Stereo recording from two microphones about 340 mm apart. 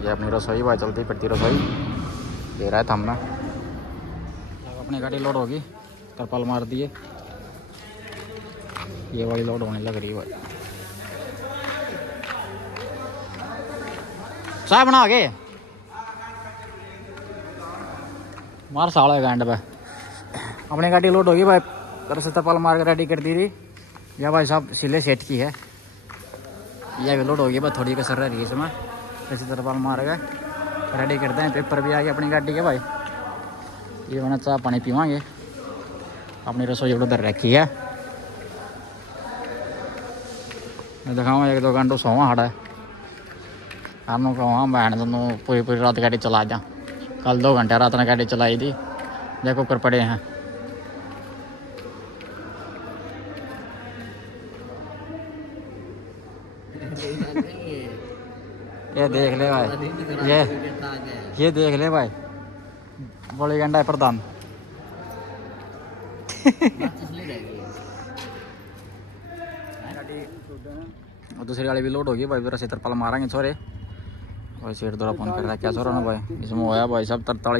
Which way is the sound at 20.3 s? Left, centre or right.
Centre.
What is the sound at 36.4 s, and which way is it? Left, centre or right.
A man's voice, centre.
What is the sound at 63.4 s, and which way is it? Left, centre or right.
Speech, centre.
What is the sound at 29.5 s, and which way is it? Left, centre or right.
Speech, left.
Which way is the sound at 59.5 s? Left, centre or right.
Centre.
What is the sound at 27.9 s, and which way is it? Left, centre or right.
Speech, centre.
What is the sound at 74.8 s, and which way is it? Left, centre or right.
A man's voice, centre.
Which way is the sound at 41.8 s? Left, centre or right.
Centre.